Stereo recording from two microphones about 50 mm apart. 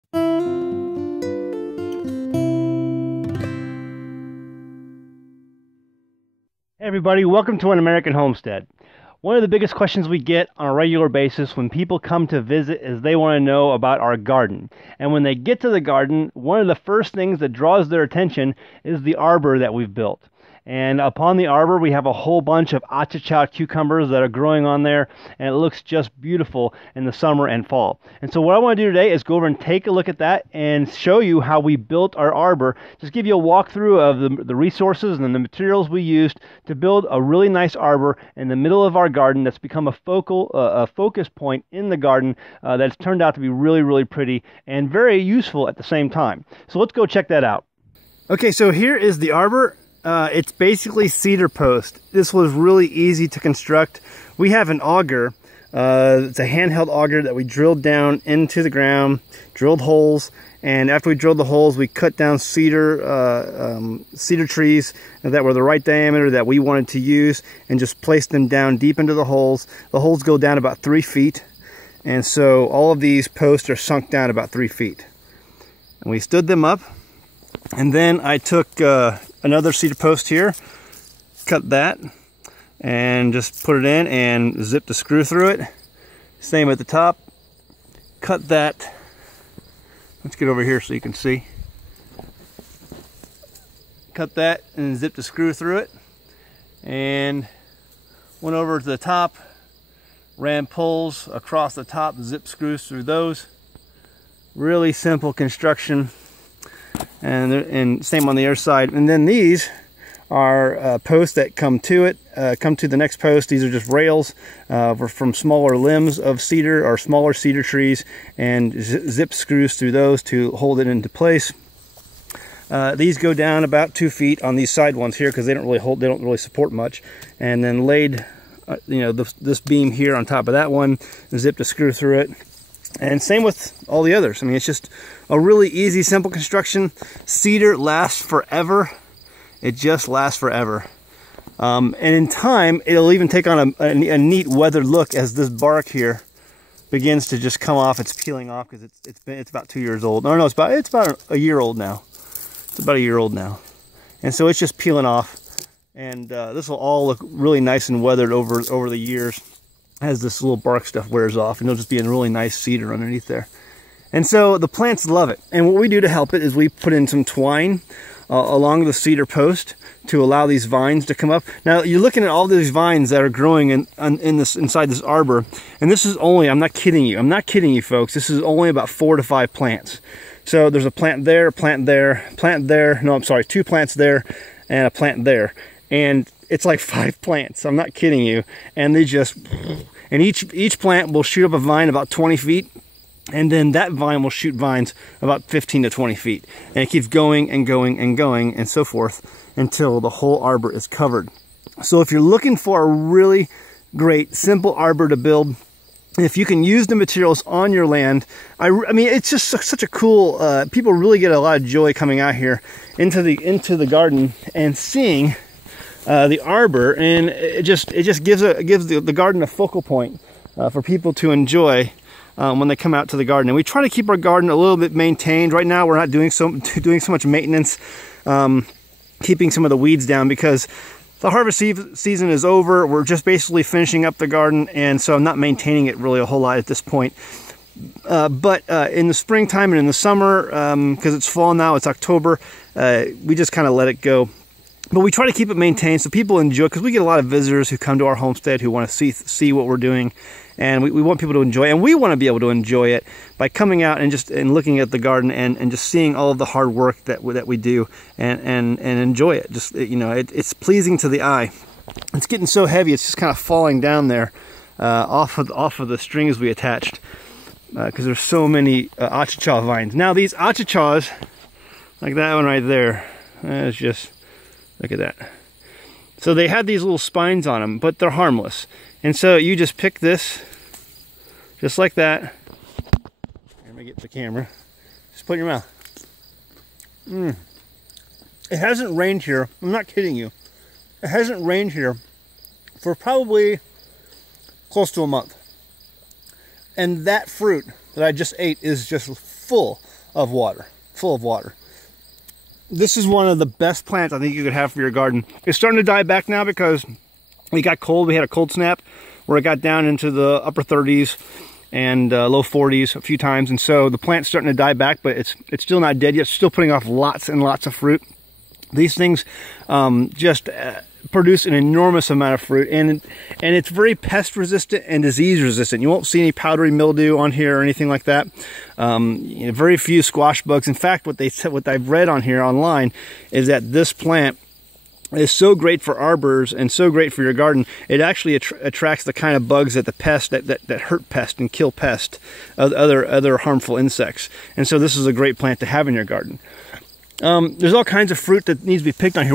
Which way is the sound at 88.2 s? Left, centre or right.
Centre.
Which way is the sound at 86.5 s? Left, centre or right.
Left.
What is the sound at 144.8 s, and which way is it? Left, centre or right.
Speech, left.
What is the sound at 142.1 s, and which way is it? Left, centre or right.
Speech, left.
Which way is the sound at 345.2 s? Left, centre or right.
Centre.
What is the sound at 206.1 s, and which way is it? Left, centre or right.
Speech, left.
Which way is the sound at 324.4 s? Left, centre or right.
Left.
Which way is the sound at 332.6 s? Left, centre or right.
Centre.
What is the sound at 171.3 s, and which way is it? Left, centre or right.
Speech, left.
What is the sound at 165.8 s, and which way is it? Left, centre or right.
Speech, left.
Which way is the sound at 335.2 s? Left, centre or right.
Centre.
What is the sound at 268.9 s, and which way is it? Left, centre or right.
Speech, centre.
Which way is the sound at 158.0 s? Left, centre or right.
Centre.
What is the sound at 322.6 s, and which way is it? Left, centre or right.
Speech, right.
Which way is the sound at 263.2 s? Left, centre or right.
Right.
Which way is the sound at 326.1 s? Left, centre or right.
Centre.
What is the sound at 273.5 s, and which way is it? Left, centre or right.
Speech, centre.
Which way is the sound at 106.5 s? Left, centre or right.
Centre.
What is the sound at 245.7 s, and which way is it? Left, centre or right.
Speech, centre.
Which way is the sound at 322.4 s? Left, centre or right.
Right.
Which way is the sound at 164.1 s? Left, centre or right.
Left.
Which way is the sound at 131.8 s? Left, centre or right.
Left.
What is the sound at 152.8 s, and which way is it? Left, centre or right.
Speech, left.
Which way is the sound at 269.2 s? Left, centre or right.
Left.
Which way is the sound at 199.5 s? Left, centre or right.
Left.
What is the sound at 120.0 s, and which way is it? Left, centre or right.
Speech, centre.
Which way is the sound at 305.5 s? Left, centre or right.
Left.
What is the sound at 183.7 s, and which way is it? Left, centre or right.
Speech, centre.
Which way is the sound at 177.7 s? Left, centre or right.
Left.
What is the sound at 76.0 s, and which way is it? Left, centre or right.
Speech, centre.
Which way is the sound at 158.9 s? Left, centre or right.
Left.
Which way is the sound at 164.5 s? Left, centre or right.
Left.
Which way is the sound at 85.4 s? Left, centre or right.
Centre.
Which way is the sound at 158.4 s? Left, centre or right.
Centre.